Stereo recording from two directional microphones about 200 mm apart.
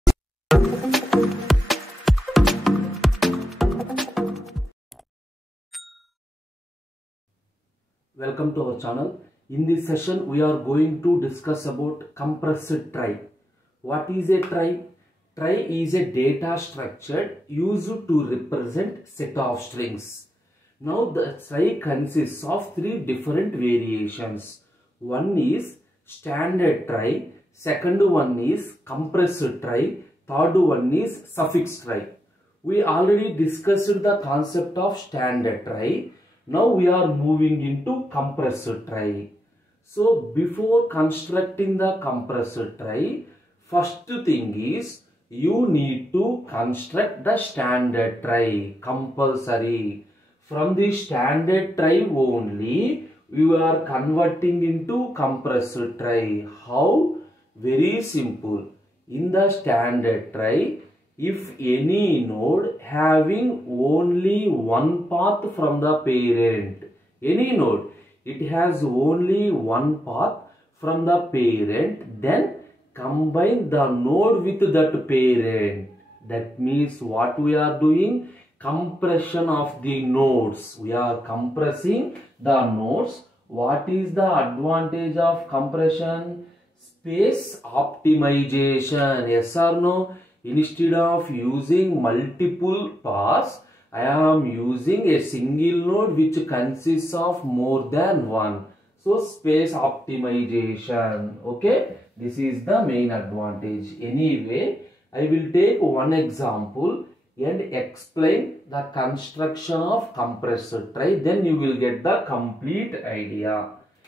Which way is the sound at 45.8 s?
10° left (ahead or behind).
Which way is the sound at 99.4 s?
15° left (ahead or behind).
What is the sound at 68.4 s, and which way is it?
Speech, 10° left (ahead or behind).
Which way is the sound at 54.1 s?
10° left (ahead or behind).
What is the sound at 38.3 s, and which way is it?
Speech, 15° left (ahead or behind).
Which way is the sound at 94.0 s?
10° left (ahead or behind).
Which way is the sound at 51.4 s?
15° left (ahead or behind).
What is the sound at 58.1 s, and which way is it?
Speech, 15° left (ahead or behind).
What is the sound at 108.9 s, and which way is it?
Speech, 20° left (ahead or behind).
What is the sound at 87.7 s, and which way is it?
Speech, 10° left (ahead or behind).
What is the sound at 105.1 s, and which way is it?
Speech, 15° left (ahead or behind).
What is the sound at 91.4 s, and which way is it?
Speech, 10° left (ahead or behind).